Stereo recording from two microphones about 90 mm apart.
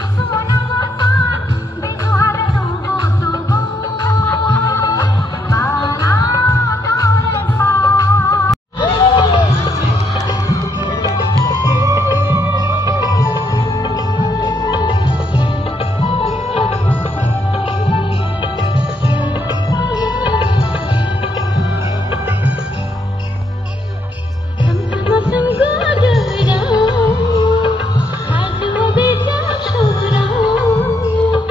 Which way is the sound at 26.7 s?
55° left (ahead or behind).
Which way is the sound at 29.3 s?
10° right (ahead or behind).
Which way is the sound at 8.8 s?
65° left (ahead or behind).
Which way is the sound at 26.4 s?
10° right (ahead or behind).